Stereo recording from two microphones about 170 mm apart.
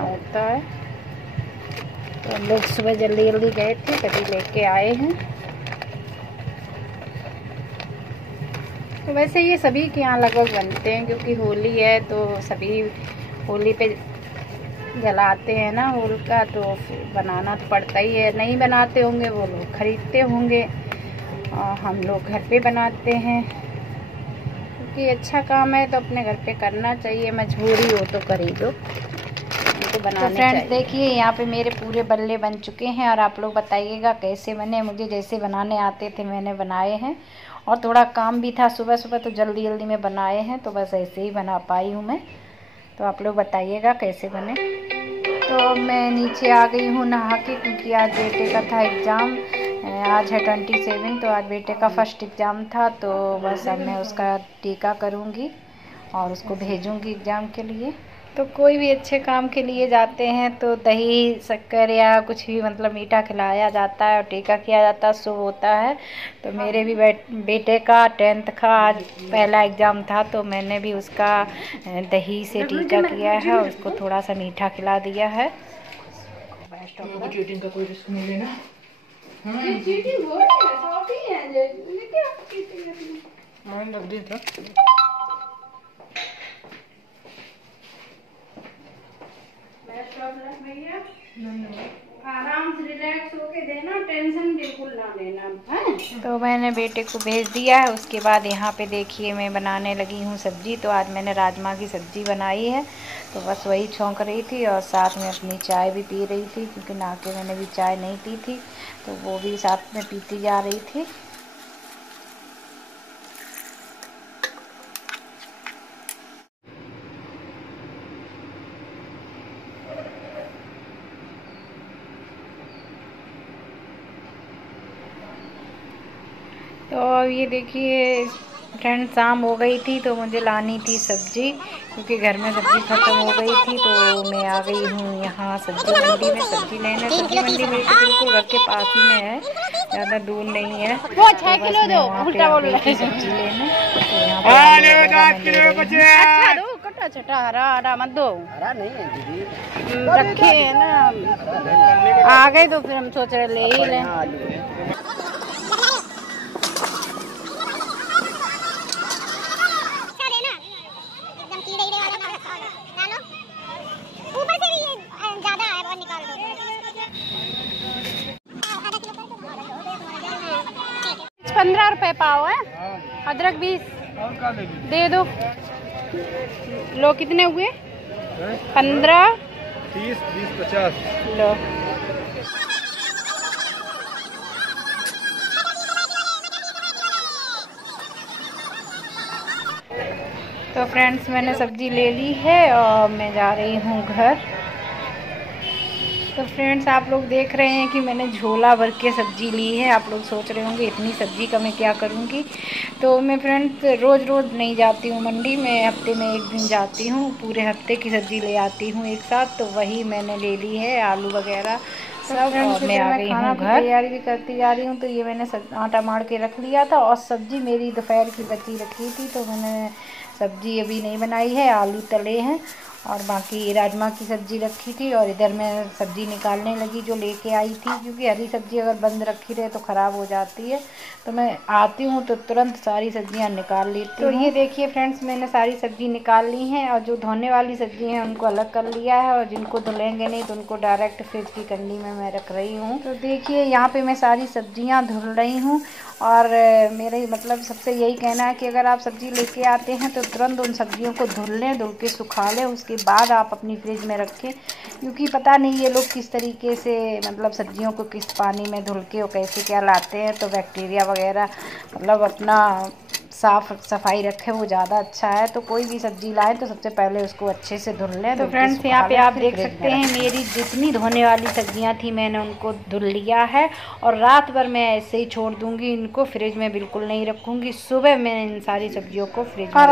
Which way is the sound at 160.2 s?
10° left (ahead or behind).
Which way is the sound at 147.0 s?
20° right (ahead or behind).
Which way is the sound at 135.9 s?
15° left (ahead or behind).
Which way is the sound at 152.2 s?
15° right (ahead or behind).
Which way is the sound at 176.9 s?
10° left (ahead or behind).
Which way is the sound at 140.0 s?
Centre (ahead or behind).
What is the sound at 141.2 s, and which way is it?
Speech, 25° left (ahead or behind).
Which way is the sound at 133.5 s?
40° left (ahead or behind).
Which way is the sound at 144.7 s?
60° left (ahead or behind).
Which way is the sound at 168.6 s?
20° right (ahead or behind).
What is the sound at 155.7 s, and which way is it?
Goat, 15° left (ahead or behind).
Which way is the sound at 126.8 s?
Centre (ahead or behind).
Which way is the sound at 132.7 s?
20° left (ahead or behind).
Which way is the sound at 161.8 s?
25° left (ahead or behind).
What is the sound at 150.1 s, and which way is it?
Speech, 20° right (ahead or behind).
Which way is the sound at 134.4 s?
5° right (ahead or behind).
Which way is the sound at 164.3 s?
5° right (ahead or behind).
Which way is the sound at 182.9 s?
20° right (ahead or behind).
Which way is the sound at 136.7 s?
Centre (ahead or behind).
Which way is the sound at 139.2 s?
Centre (ahead or behind).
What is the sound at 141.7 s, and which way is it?
Speech, 35° left (ahead or behind).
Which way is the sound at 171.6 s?
Centre (ahead or behind).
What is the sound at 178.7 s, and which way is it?
A woman's voice, 5° left (ahead or behind).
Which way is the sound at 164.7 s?
10° right (ahead or behind).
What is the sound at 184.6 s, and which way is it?
Fowl, 20° right (ahead or behind).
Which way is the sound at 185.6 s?
5° right (ahead or behind).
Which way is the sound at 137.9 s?
35° left (ahead or behind).